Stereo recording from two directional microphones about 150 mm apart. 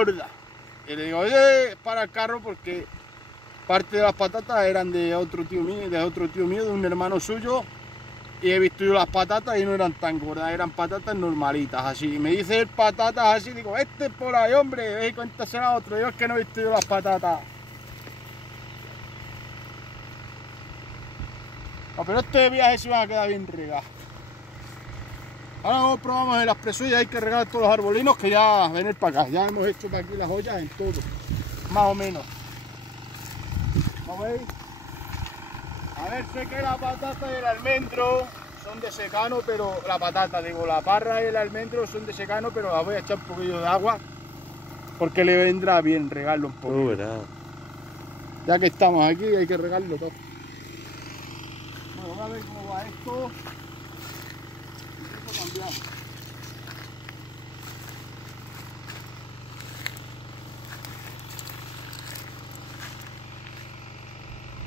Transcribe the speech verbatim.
Y le digo, oye, para el carro porque parte de las patatas eran de otro tío mío, de otro tío mío, de un hermano suyo. Y he visto yo las patatas y no eran tan gordas, eran patatas normalitas, así. Y me dice él patatas así, digo, este es por ahí, hombre, ve, cuéntasela a otro. Yo es que no he visto yo las patatas. No, pero este viaje sí va a quedar bien regado. Ahora probamos el expreso y hay que regar todos los arbolinos que ya venir para acá. Ya hemos hecho para aquí las ollas en todo, más o menos. ¿No veis? A ver, sé que la patata y el almendro son de secano, pero la patata, digo, la parra y el almendro son de secano, pero la voy a echar un poquillo de agua porque le vendrá bien regarlo un poco. Oh, ya que estamos aquí hay que regarlo todo. Bueno, vamos a ver cómo va esto. Cambiamos.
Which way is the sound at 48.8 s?
65° right (ahead or behind).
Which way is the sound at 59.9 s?
35° left (ahead or behind).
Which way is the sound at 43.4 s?
5° left (ahead or behind).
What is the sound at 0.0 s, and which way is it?
Speech, 5° left (ahead or behind).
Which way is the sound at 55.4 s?
40° left (ahead or behind).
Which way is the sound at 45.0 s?
10° right (ahead or behind).